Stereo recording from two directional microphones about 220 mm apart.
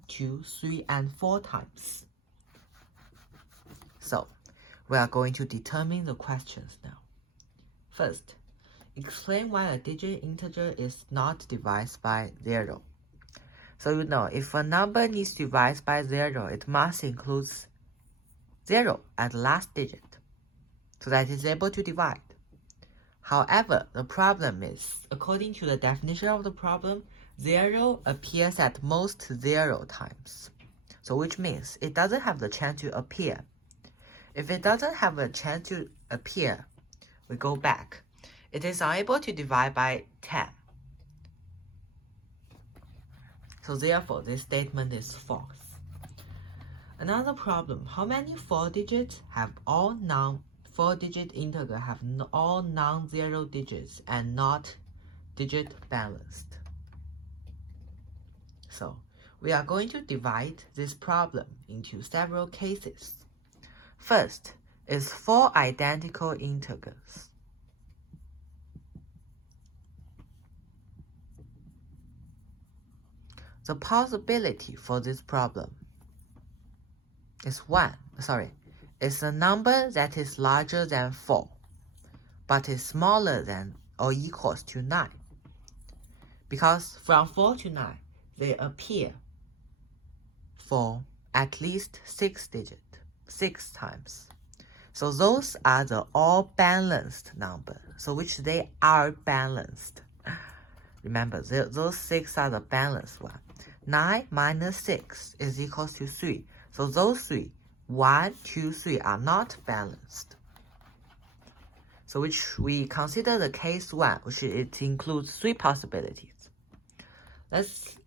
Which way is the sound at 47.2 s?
30° right (ahead or behind).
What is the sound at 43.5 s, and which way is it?
Speech, 15° right (ahead or behind).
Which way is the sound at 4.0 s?
15° right (ahead or behind).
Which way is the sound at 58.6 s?
20° right (ahead or behind).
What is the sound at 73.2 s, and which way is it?
Speech, 15° right (ahead or behind).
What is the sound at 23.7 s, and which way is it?
Speech, 15° right (ahead or behind).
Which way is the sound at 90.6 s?
20° right (ahead or behind).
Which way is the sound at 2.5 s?
Centre (ahead or behind).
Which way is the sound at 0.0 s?
25° right (ahead or behind).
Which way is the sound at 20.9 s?
15° right (ahead or behind).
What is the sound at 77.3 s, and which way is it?
Speech, 15° right (ahead or behind).